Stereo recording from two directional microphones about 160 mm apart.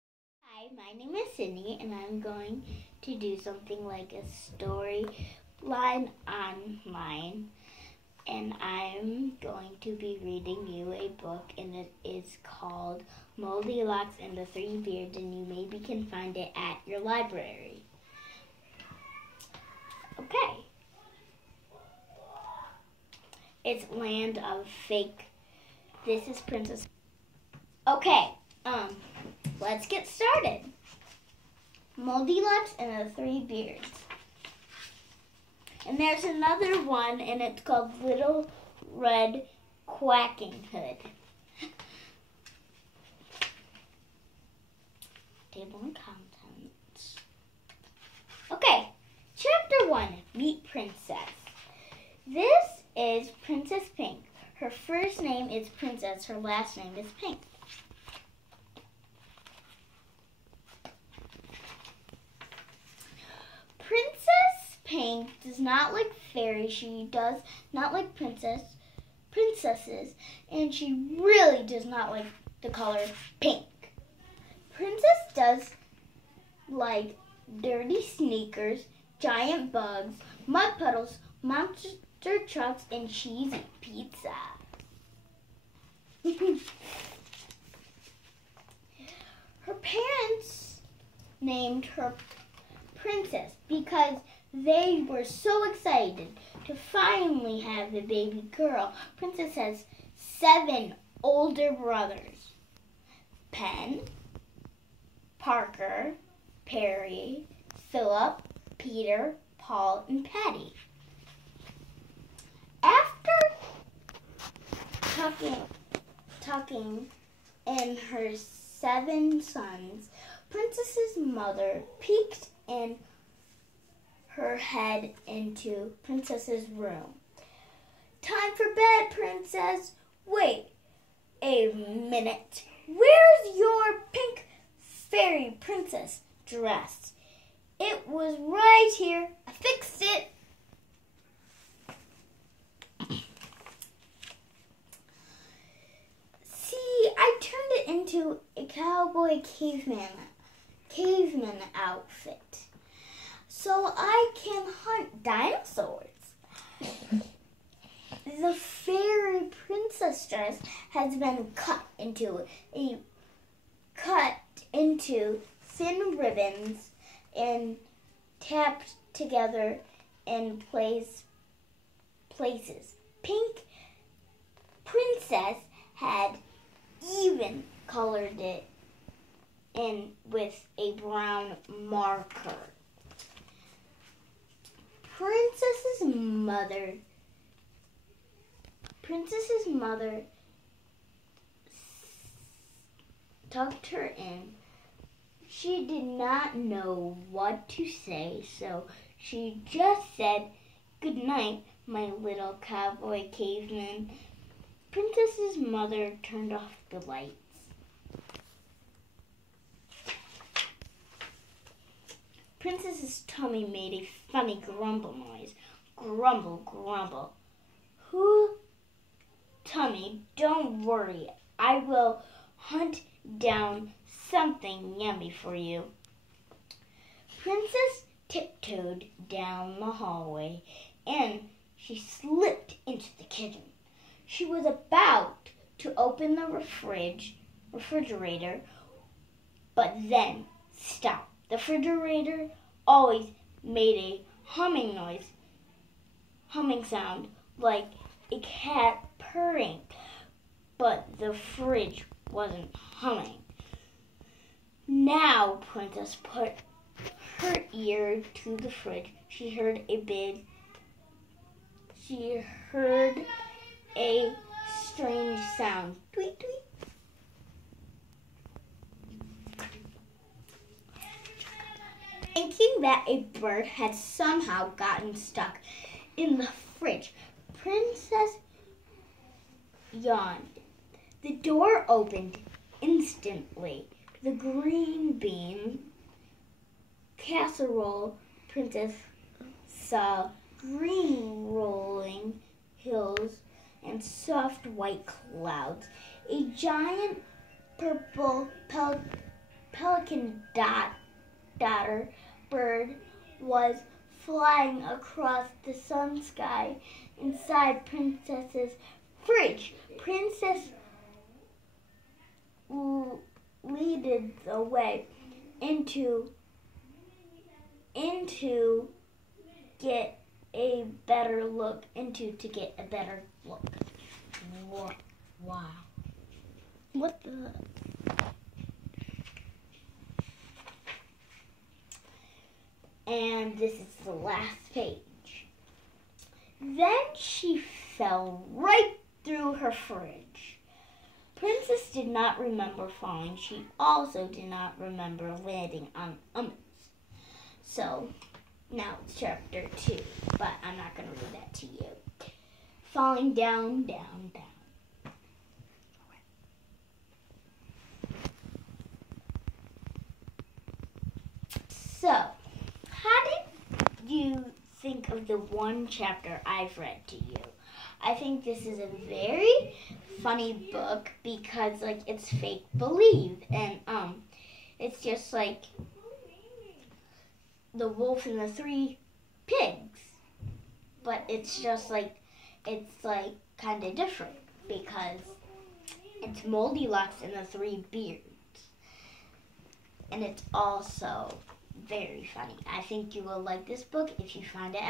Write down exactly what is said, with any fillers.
Hi, my name is Sydney, and I'm going to do something like a storyline online. And I'm going to be reading you a book, and it is called Moldilocks and the Three Beards, and you maybe can find it at your library. Okay. It's Land of Fake. This is Princess. Okay, um, let's get started. Moldilocks and the Three Beards. And there's another one, and it's called Little Red Quacking Hood. Table and contents. Okay, chapter one, Meet Princess. This is Princess Pink. Her first name is Princess. Her last name is Pink. Princess Pink does not like fairies. She does not like princess princesses, and she really does not like the color pink. Princess does like dirty sneakers, giant bugs, mud puddles, monster trucks, and cheesy pizza. Her parents named her Princess because they were so excited to finally have a baby girl. Princess has seven older brothers: Penn, Parker, Perry, Philip, Peter, Paul, and Patty. After talking, talking and her seven sons, Princess's mother peeked in her head into Princess's room. Time for bed, Princess. Wait a minute. Where's your pink fairy princess dress? It was right here. I fixed it. See, I turned it into a cowboy caveman, caveman outfit, so I can hunt dinosaurs. The fairy princess dress has been cut into a cut into thin ribbons and tapped together in place places. Pink Princess had even colored it in with a brown marker. Princess's mother Princess's mother tucked her in. She did not know what to say, so she just said, "Good night, my little cowboy caveman." Princess's mother turned off the lights. Princess's tummy made a funny grumble noise. Grumble, grumble. Who? Tummy, don't worry. I will hunt down something yummy for you. Princess tiptoed down the hallway and she slipped into the kitchen. She was about to open the fridge, refrigerator, but then stopped. The refrigerator always made a humming noise, humming sound like a cat purring, but the fridge wasn't humming. Now Princess put her ear to the fridge. She heard a big, she heard a strange sound. Tweet, tweet. Thinking that a bird had somehow gotten stuck in the fridge, Princess yawned. The door opened instantly. The green bean casserole Princess saw green rolling hills and soft white clouds. A giant purple pel pelican dot daughter bird was flying across the sun sky inside Princess's fridge. Princess leaded the way into into get a better look into to get a better look. What? Wow. What the? And this is the last page. Then she fell right through her fridge. Princess did not remember falling. She also did not remember landing on almonds. So, now it's chapter two, but I'm not going to read that to you. Falling down, down, down. So, how did you think of the one chapter I've read to you? I think this is a very funny book because, like, it's fake believe, and um, it's just like The Wolf and the Three Pigs, but it's just like it's like kind of different because it's Goldilocks and the Three Bears, and it's also very funny. I think you will like this book if you find it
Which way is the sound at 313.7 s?
Centre (ahead or behind).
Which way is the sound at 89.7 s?
Centre (ahead or behind).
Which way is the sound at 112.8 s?
5° left (ahead or behind).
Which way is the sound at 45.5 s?
5° left (ahead or behind).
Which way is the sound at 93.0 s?
5° left (ahead or behind).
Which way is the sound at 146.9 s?
10° right (ahead or behind).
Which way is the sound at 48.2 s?
5° left (ahead or behind).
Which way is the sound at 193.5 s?
Centre (ahead or behind).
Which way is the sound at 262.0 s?
Centre (ahead or behind).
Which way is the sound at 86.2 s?
Centre (ahead or behind).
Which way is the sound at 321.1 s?
Centre (ahead or behind).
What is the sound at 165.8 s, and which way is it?
A woman's voice, 5° right (ahead or behind).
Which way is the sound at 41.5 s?
5° left (ahead or behind).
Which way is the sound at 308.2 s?
5° right (ahead or behind).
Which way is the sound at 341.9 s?
5° left (ahead or behind).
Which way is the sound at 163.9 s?
10° right (ahead or behind).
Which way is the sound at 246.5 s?
Centre (ahead or behind).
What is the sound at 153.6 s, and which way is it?
A child's voice, 10° right (ahead or behind).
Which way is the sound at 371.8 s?
Centre (ahead or behind).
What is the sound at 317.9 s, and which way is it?
A woman's voice, 5° left (ahead or behind).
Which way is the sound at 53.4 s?
5° left (ahead or behind).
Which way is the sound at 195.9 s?
5° left (ahead or behind).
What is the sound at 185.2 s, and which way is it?
A woman's voice, centre (ahead or behind).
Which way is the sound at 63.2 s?
Centre (ahead or behind).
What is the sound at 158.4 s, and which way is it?
A child's voice, 5° right (ahead or behind).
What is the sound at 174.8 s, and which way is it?
A woman's voice, 5° right (ahead or behind).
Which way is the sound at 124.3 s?
5° right (ahead or behind).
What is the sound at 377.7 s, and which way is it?
A woman's voice, centre (ahead or behind).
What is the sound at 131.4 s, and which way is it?
A woman's voice, 5° right (ahead or behind).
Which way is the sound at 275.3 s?
Centre (ahead or behind).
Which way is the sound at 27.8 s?
5° left (ahead or behind).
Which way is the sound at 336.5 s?
5° left (ahead or behind).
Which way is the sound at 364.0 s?
Centre (ahead or behind).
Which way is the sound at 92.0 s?
5° left (ahead or behind).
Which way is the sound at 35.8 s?
Centre (ahead or behind).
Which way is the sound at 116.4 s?
5° right (ahead or behind).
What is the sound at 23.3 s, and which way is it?
A woman's voice, 5° left (ahead or behind).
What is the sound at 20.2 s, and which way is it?
Dog, 5° left (ahead or behind).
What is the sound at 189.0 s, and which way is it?
Speech, centre (ahead or behind).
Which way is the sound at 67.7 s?
5° left (ahead or behind).